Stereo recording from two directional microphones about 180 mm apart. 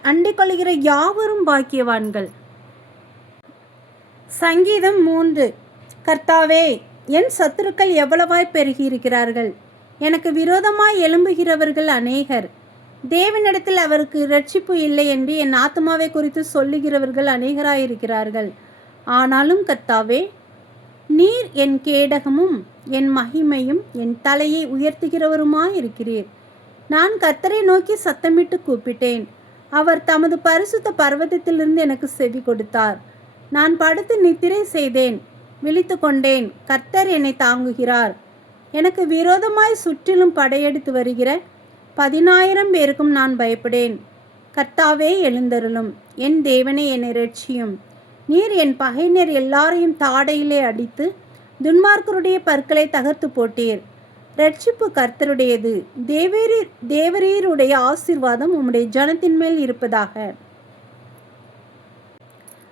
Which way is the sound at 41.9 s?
20° right (ahead or behind).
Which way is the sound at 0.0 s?
20° right (ahead or behind).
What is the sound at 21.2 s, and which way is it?
A woman's voice, 20° right (ahead or behind).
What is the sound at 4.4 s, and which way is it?
A woman's voice, 10° right (ahead or behind).